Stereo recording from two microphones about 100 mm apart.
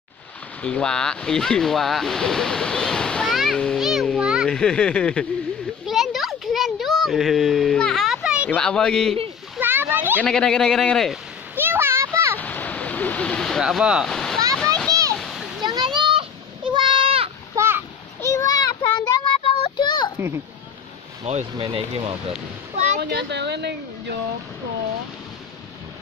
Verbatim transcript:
Iwa, iwa. Iwa. Gelendung, gelendung. Iwa apa ini? Iwa apa lagi? Iwa apa lagi? Kena, kena, kena, kena, kena. Iwa apa? Iwa apa? Iwa apa ini? Jangan nih. Iwa, Pak. Iwa bandeng apa uduk? Mau ismene iki mau berarti. Waduh. Nyatele ning Joko.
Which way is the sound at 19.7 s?
50° left (ahead or behind).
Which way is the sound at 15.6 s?
50° right (ahead or behind).